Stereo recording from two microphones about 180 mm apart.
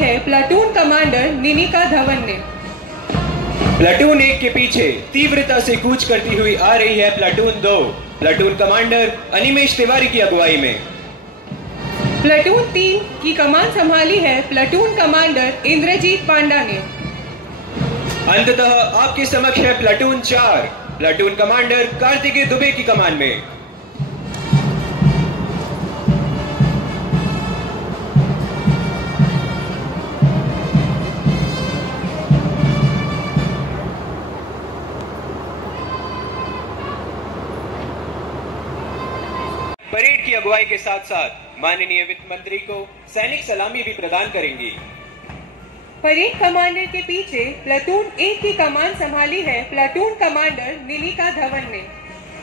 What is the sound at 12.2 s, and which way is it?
A man's voice, 55° right (ahead or behind).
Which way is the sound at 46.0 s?
45° left (ahead or behind).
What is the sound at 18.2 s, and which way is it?
A man's voice, 55° right (ahead or behind).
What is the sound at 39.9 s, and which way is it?
A woman's voice, 30° left (ahead or behind).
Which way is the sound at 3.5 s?
50° right (ahead or behind).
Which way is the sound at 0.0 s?
50° right (ahead or behind).